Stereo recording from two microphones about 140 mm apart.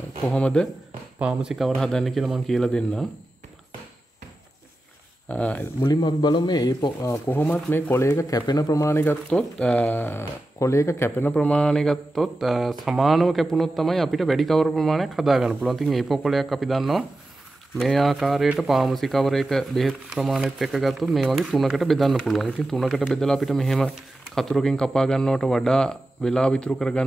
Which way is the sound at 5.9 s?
30° left (ahead or behind).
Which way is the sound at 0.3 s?
5° left (ahead or behind).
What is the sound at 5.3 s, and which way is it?
Speech, 10° left (ahead or behind).